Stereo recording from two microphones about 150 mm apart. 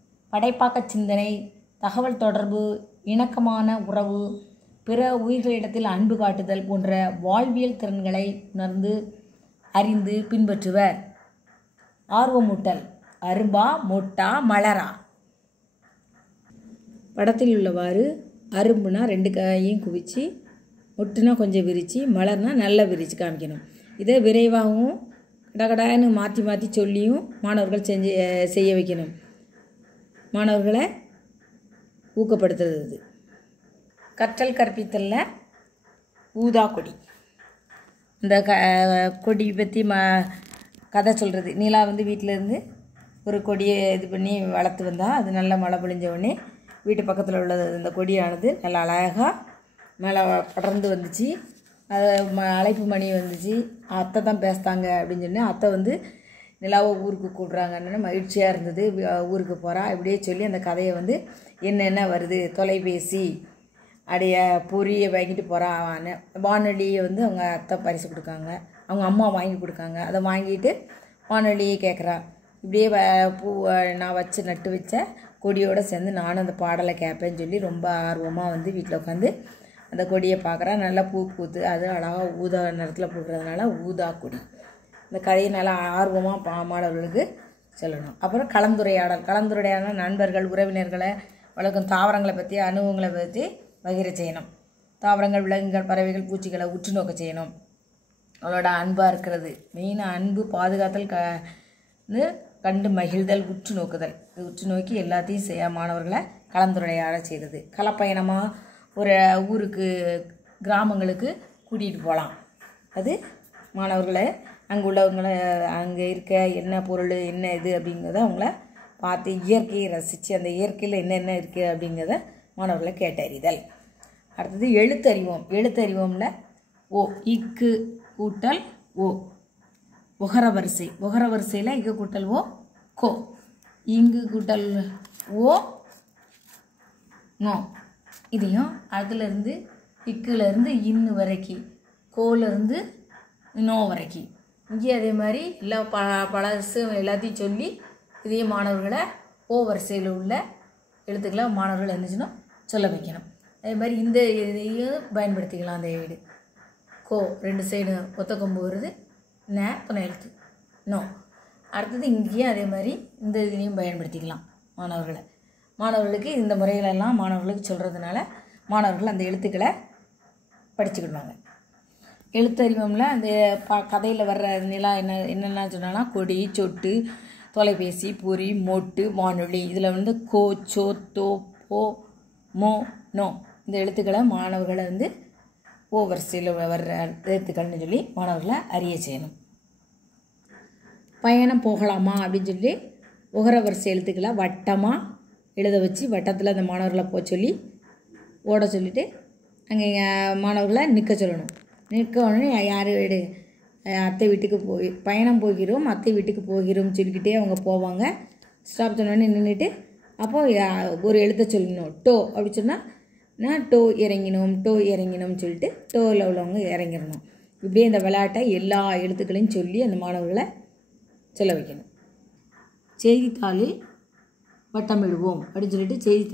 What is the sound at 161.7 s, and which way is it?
A woman's voice, centre (ahead or behind).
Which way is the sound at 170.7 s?
5° left (ahead or behind).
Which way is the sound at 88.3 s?
20° left (ahead or behind).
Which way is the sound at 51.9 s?
20° left (ahead or behind).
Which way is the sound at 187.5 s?
40° left (ahead or behind).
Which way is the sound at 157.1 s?
Centre (ahead or behind).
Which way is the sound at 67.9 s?
15° left (ahead or behind).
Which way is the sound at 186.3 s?
25° left (ahead or behind).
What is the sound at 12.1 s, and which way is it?
Speech, 10° left (ahead or behind).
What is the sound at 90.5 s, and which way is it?
A woman's voice, centre (ahead or behind).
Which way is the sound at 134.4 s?
Centre (ahead or behind).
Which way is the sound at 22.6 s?
Centre (ahead or behind).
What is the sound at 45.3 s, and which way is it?
Speech, 5° left (ahead or behind).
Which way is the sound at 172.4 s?
15° left (ahead or behind).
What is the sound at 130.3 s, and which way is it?
A woman's voice, 5° left (ahead or behind).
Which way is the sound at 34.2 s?
10° right (ahead or behind).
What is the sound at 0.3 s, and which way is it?
A woman's voice, 5° left (ahead or behind).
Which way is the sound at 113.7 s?
15° left (ahead or behind).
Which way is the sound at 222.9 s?
5° left (ahead or behind).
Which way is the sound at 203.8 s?
10° right (ahead or behind).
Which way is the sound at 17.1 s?
Centre (ahead or behind).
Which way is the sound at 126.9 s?
Centre (ahead or behind).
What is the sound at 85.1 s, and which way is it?
A woman's voice, 10° left (ahead or behind).